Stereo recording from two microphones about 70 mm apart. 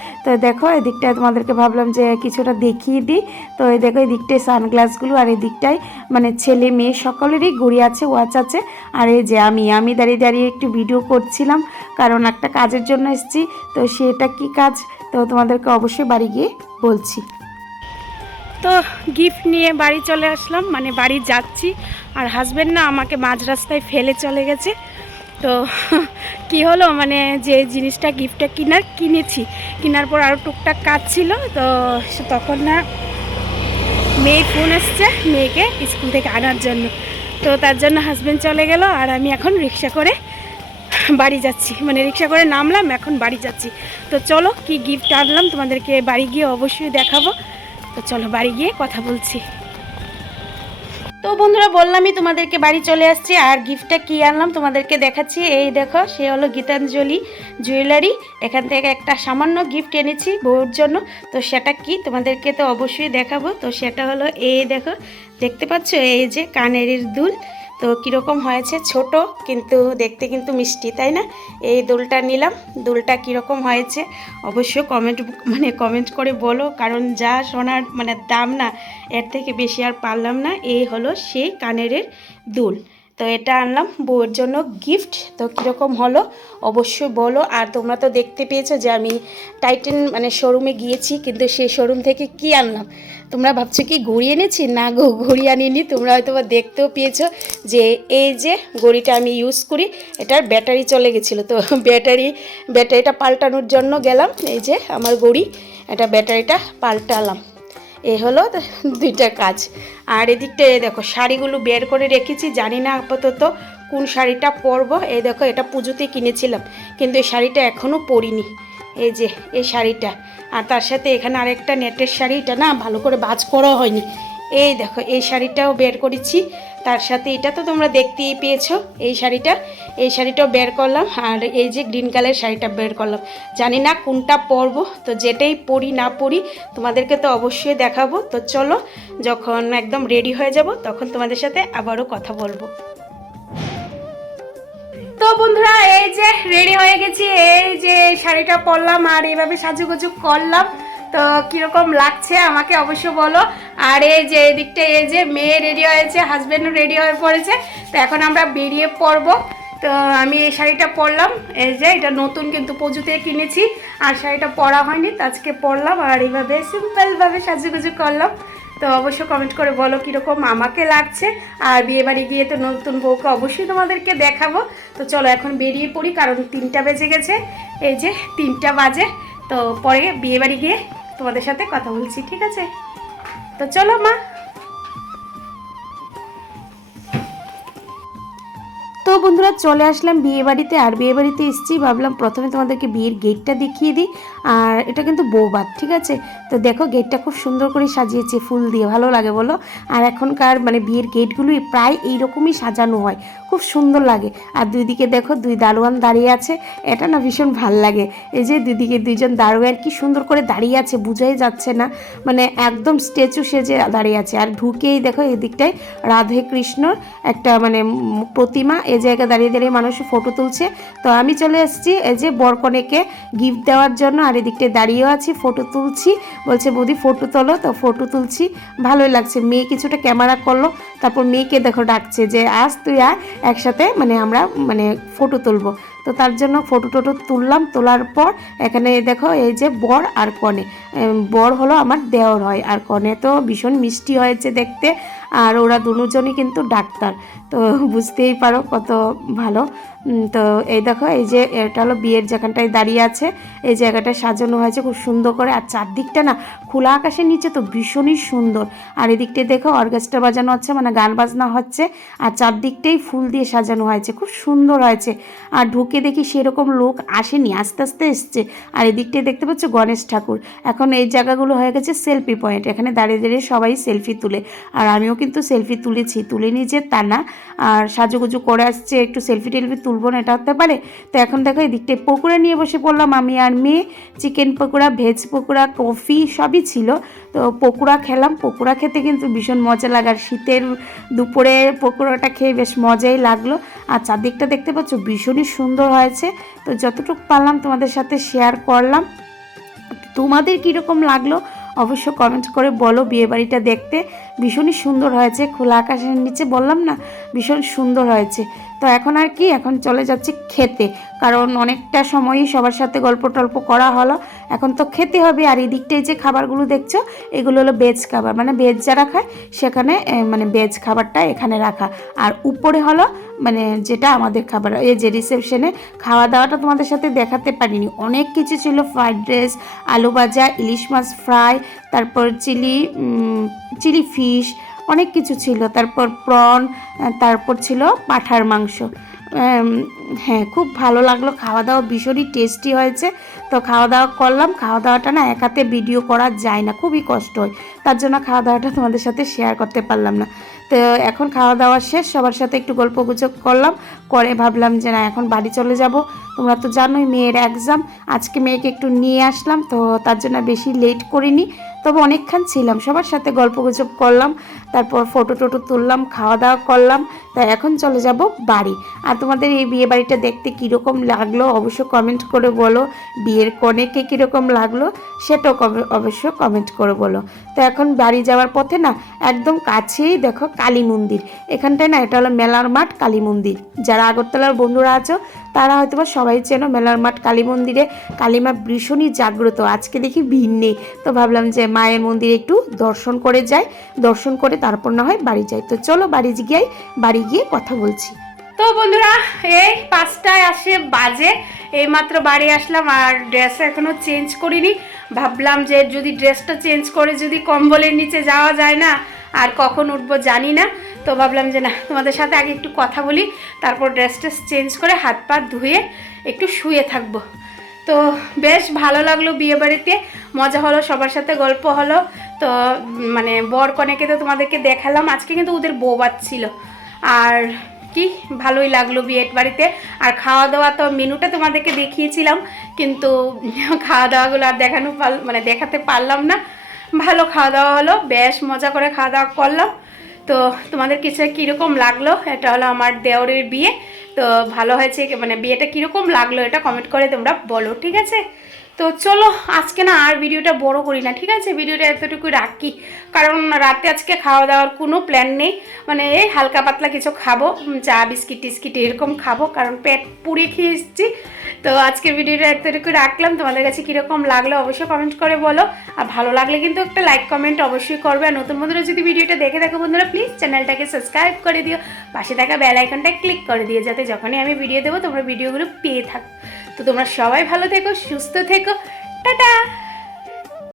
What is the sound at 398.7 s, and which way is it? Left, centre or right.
A woman's voice, right.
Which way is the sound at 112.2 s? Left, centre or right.
Right.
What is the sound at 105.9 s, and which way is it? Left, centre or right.
A woman's voice, right.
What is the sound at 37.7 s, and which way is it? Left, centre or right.
Speech, right.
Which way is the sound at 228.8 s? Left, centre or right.
Centre.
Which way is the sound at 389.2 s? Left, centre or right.
Left.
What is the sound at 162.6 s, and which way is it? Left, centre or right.
A woman's voice, right.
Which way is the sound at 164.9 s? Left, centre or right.
Right.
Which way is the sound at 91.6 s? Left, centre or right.
Right.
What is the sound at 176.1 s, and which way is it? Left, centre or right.
A woman's voice, right.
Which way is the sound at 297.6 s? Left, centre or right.
Left.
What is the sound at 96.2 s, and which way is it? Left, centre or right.
A woman's voice, right.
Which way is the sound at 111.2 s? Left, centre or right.
Centre.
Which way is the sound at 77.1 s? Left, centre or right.
Right.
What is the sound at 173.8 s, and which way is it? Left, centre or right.
A woman's voice, right.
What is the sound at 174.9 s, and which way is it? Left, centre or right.
A woman's voice, right.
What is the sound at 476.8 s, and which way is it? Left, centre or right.
A woman's voice, right.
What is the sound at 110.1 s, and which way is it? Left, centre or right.
A woman's voice, right.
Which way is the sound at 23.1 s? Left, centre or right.
Right.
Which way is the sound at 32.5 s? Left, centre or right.
Right.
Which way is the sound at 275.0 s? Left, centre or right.
Left.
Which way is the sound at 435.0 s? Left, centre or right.
Right.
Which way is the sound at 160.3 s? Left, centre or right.
Right.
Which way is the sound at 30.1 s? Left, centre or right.
Centre.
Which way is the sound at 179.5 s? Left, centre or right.
Right.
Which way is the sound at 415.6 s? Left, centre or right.
Right.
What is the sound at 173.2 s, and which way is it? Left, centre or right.
A woman's voice, right.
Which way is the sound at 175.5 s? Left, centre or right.
Right.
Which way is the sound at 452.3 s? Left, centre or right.
Right.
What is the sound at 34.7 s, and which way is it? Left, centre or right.
Speech, right.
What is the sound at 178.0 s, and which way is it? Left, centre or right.
A woman's voice, centre.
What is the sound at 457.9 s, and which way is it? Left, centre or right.
A woman's voice, right.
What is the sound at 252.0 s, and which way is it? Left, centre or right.
A woman's voice, left.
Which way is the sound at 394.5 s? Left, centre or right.
Left.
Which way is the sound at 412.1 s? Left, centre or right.
Right.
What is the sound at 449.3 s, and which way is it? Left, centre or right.
A woman's voice, right.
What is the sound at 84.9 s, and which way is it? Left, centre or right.
A woman's voice, right.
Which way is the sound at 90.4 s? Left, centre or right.
Right.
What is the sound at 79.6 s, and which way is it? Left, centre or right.
A woman's voice, right.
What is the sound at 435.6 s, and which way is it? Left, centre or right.
A woman's voice, right.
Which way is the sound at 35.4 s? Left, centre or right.
Centre.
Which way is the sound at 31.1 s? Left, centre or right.
Right.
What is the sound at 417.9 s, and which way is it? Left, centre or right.
Speech, right.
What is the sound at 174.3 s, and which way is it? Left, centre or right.
A woman's voice, right.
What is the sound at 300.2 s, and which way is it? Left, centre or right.
Speech, left.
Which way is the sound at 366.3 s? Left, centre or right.
Left.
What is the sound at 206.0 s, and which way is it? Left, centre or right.
A woman's voice, left.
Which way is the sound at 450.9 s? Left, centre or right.
Right.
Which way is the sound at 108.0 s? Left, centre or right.
Right.